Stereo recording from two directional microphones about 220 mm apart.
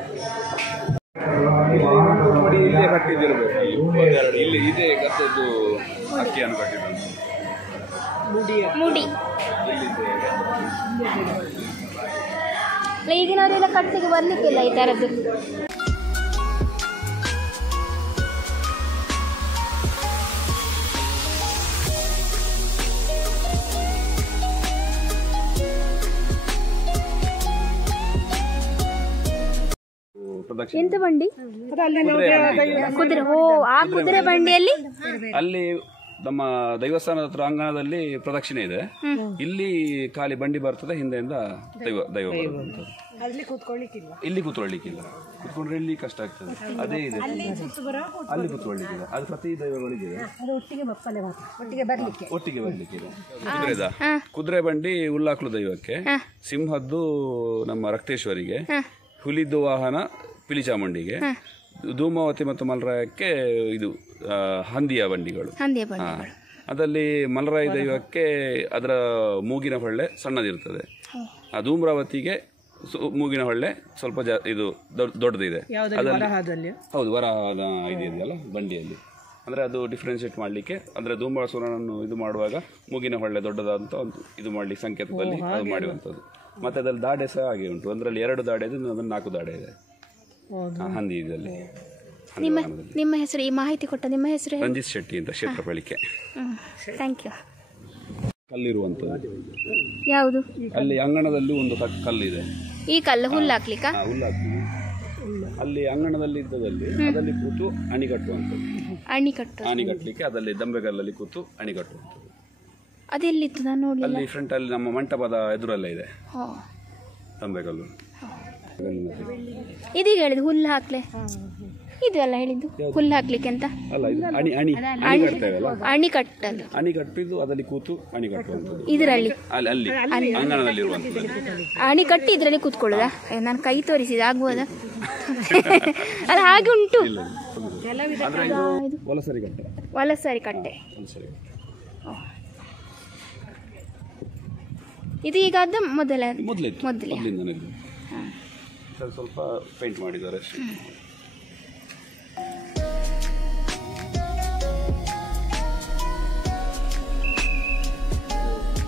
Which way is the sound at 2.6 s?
15° right (ahead or behind).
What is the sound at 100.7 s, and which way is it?
Speech, 20° right (ahead or behind).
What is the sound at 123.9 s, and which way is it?
Speech, 40° right (ahead or behind).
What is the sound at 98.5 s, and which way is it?
Speech, 35° right (ahead or behind).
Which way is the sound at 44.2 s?
Centre (ahead or behind).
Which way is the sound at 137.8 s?
30° right (ahead or behind).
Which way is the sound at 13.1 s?
10° right (ahead or behind).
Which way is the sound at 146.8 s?
Centre (ahead or behind).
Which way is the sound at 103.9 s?
40° right (ahead or behind).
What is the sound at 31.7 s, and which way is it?
A man's voice, 35° left (ahead or behind).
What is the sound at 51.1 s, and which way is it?
Speech, 35° left (ahead or behind).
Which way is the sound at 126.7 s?
40° right (ahead or behind).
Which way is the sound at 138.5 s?
Centre (ahead or behind).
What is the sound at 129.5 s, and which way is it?
Speech, 10° right (ahead or behind).